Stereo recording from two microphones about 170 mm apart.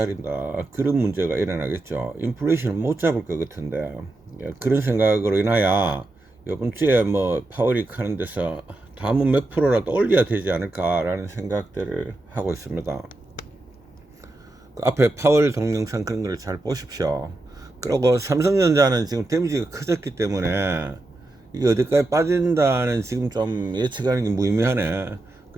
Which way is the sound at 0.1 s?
15° right (ahead or behind).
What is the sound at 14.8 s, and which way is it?
Speech, 15° right (ahead or behind).